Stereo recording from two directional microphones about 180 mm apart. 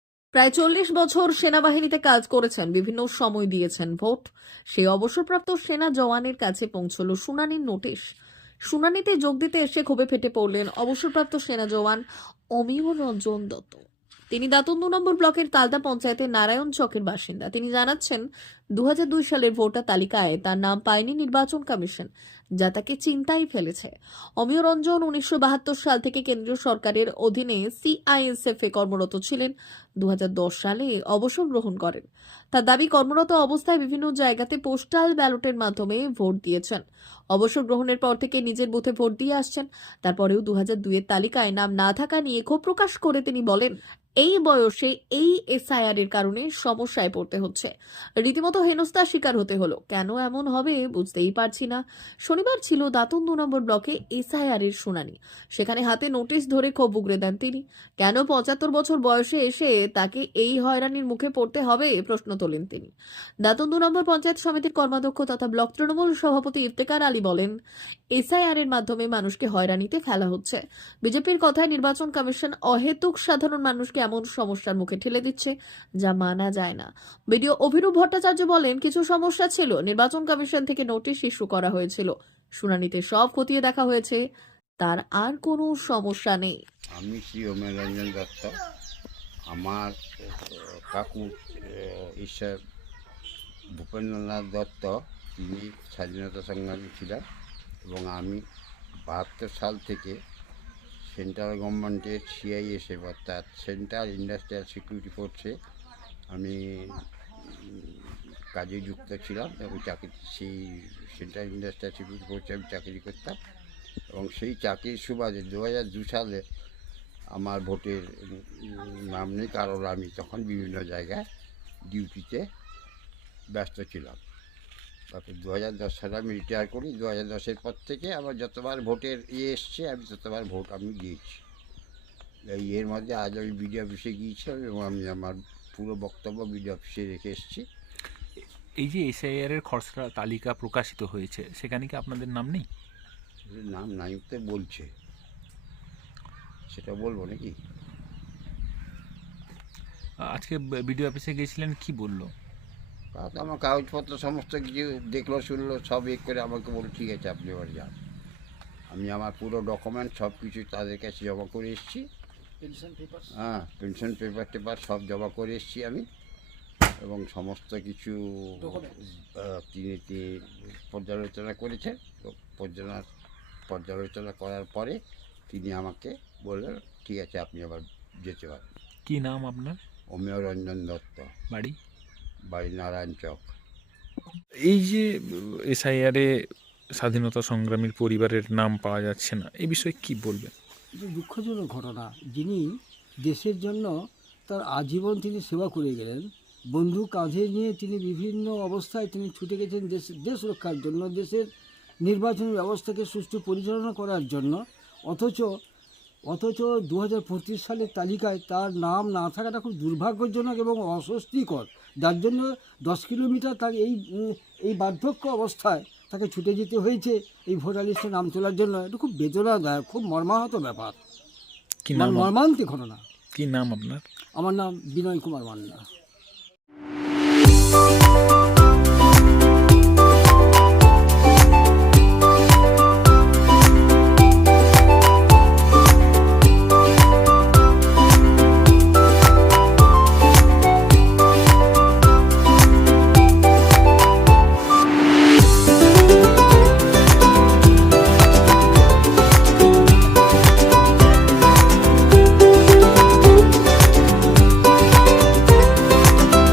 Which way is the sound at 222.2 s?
30° left (ahead or behind).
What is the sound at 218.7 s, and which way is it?
Speech, 20° left (ahead or behind).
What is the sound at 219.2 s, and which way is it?
Speech, 30° left (ahead or behind).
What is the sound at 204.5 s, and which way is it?
Chicken, 15° left (ahead or behind).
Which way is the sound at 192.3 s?
35° left (ahead or behind).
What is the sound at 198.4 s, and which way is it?
Speech, 15° left (ahead or behind).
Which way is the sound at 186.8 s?
5° left (ahead or behind).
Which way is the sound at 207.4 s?
35° left (ahead or behind).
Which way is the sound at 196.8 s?
15° left (ahead or behind).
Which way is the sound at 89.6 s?
Centre (ahead or behind).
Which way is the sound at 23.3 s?
20° left (ahead or behind).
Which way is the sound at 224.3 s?
25° left (ahead or behind).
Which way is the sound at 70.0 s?
20° left (ahead or behind).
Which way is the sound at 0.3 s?
20° left (ahead or behind).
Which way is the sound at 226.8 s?
Centre (ahead or behind).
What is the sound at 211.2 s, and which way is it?
Speech, 35° left (ahead or behind).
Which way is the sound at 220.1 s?
15° left (ahead or behind).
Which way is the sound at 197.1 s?
30° left (ahead or behind).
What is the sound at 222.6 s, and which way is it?
Speech, 15° left (ahead or behind).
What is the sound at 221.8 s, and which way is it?
Speech, 10° left (ahead or behind).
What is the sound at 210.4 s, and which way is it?
Speech, 15° left (ahead or behind).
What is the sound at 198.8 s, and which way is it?
A man's voice, 35° left (ahead or behind).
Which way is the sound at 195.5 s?
10° left (ahead or behind).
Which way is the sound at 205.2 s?
35° left (ahead or behind).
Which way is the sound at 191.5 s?
15° left (ahead or behind).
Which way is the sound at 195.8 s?
30° left (ahead or behind).